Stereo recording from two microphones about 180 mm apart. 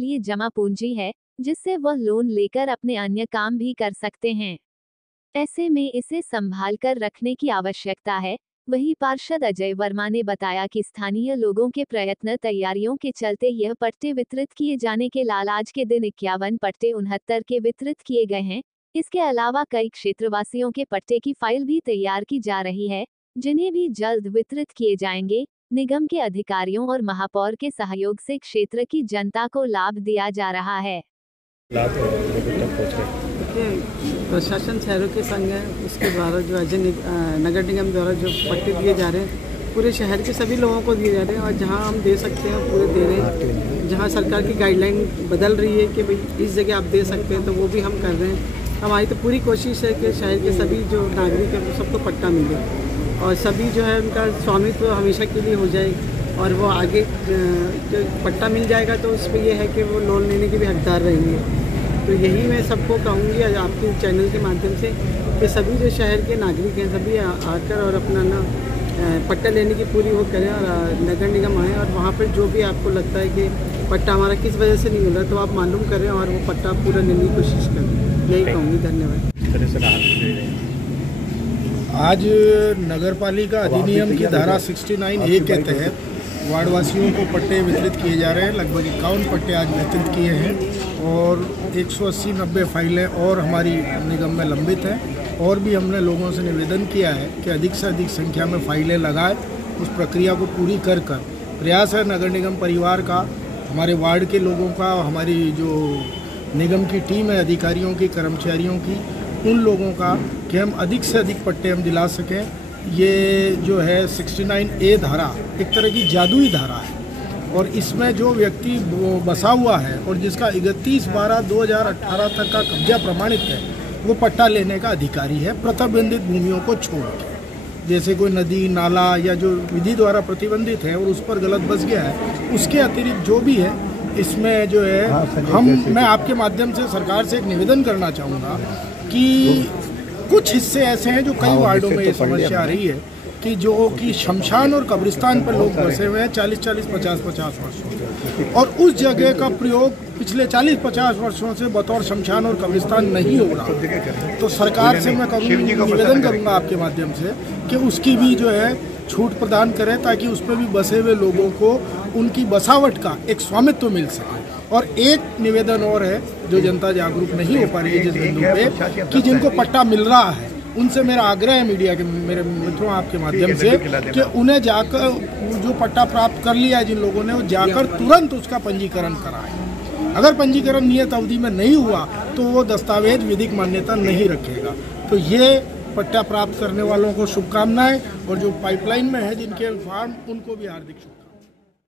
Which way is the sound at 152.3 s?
5° right (ahead or behind).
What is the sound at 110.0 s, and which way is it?
Speech, 5° right (ahead or behind).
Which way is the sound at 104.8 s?
5° right (ahead or behind).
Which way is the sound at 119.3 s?
5° right (ahead or behind).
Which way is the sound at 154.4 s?
Centre (ahead or behind).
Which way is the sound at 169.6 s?
5° right (ahead or behind).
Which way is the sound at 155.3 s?
15° left (ahead or behind).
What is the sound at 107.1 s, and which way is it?
Speech, 5° right (ahead or behind).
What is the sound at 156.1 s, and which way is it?
A man's voice, 5° right (ahead or behind).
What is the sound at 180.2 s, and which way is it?
Speech, 5° right (ahead or behind).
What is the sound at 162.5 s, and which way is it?
A man's voice, centre (ahead or behind).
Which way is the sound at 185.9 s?
5° right (ahead or behind).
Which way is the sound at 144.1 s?
5° right (ahead or behind).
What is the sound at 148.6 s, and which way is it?
A man's voice, 5° right (ahead or behind).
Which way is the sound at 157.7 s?
5° right (ahead or behind).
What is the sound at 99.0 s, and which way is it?
Speech, 5° right (ahead or behind).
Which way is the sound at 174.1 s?
5° right (ahead or behind).